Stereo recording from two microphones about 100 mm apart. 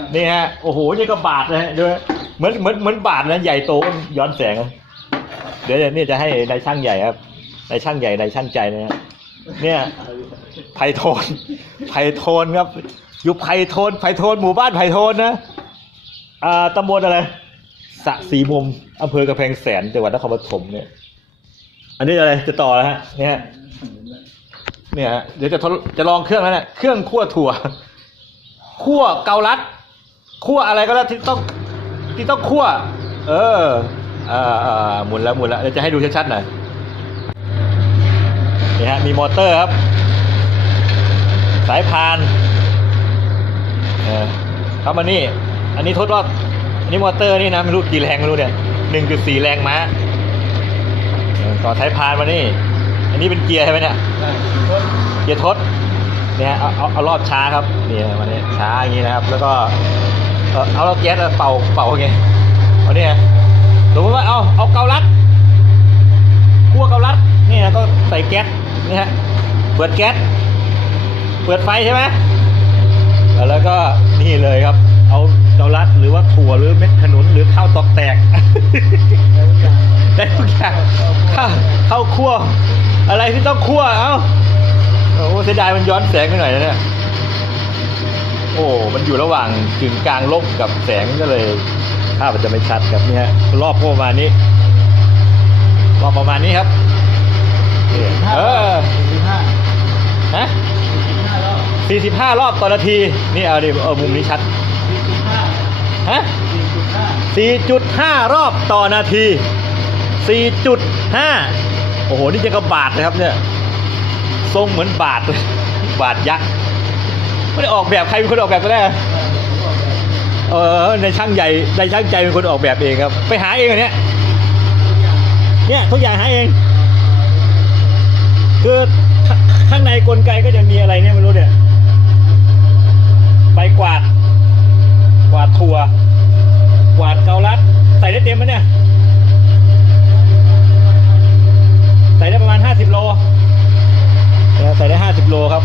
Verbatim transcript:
นี่ฮะโอ้โหนี่ก็บาทนะฮะด้วยเหมือนเหมือนเหมือนบาทนะใหญ่โตย้อนแสงเดี๋ยวนี่จะให้นายช่างใหญ่ครับนายช่างใหญ่นายช่างใจนะฮะเนี่ยไผ่โทนไผ่โทนครับอยู่ไผ่โทนไผ่โทนหมู่บ้านไผ่โทนนะอ่าตำบลอะไรสะสีมุมอำเภอกำแพงแสนจังหวัดนครปฐมเนี่ยอันนี้อะไรจะต่อแล้วฮะเนี่ยเนี่ยฮะเดี๋ยวจะจะลองเครื่องแล้วเนี่ยเครื่องคั่วถั่วคั่วเกาลัดคั่วอะไรก็แล้วที่ต้องที่ต้องคั่วเอออ่าอ่าหมุนแล้วหมุนแล้วเดี๋ยวจะให้ดูชัดๆหน่อยนี่ฮะมีมอเตอร์ครับสายพานเออครับอันนี้อันนี้ทดลองอันนี้มอเตอร์นี่นะไม่รู้กี่แรงไม่รู้เนี่ย หนึ่งจุดสี่ แรงม้าต่อสายพานมานี่อันนี้เป็นเกียร์ใช่ไหมเนี่ยเกียร์ทดเนี่ยเอาเอาเอารอบช้าครับนี่วันนี้ช้าอย่างนี้นะครับแล้วก็เออเอาเราแก๊สเป่าเป่าไงเอาเนี่ยสมมติว่าเอาเอาเกาลัดคั่วเกาลัดนี่นะก็ใส่แก๊สนี่ฮะเปิดแก๊สเปิดไฟใช่ไหมแล้วก็นี่เลยครับเอาเกาลัดหรือว่าถั่วหรือเม็ดขนุนหรือข้าวตอกแตกได้ทุกอย่างข้าวข้าวคั่วอะไรที่ต้องคั่วเอ้าโอ้เสียดายมันย้อนแสงไปหน่อยนะเนี่ยโอ้มันอยู่ระหว่างกึ่งกลางลบกับแสงก็เลยภาพมันจะไม่ชัดครับนี่ฮะรอบประมาณนี้รอบประมาณนี้ครับเออฮะสี่สิบห้ารอบต่อนาทีนี่เอาดิเออมุมนี้ชัดฮะสี่จุดห้ารอบต่อนาทีสี่จุดห้าโอ้โหนี่จะกระบาดนะครับเนี่ยทรงเหมือนบาทบาทยักษ์ไม่ได้ออกแบบใครเป็นคนออกแบบก็ได้เออในช่างใหญ่ในช่างใจเป็นคนออกแบบเองครับไปหาเองเหรอเนี่ยเนี่ยทุกอย่างหาเองคือข้างในกลไกก็จะมีอะไรเนี่ยไม่รู้เนี่ยใบกวาดกวาดถั่วกวาดเกาลัดใส่ได้เต็มไหมเนี่ยใส่ได้ประมาณห้าสิบโลใส่ได้ห้าสิบโลครับ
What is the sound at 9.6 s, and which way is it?
A man's voice, 20° right (ahead or behind).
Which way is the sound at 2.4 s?
15° right (ahead or behind).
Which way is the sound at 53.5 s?
5° right (ahead or behind).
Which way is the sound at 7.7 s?
15° right (ahead or behind).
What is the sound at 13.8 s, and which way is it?
A man's voice, 30° right (ahead or behind).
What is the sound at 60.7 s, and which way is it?
Speech, 5° left (ahead or behind).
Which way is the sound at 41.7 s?
10° right (ahead or behind).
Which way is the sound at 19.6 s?
25° right (ahead or behind).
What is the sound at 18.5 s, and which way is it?
Speech, 40° right (ahead or behind).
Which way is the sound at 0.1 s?
10° right (ahead or behind).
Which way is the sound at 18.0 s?
30° right (ahead or behind).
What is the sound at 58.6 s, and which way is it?
Speech, 5° left (ahead or behind).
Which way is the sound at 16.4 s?
20° right (ahead or behind).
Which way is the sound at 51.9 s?
5° right (ahead or behind).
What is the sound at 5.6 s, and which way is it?
A man's voice, 15° right (ahead or behind).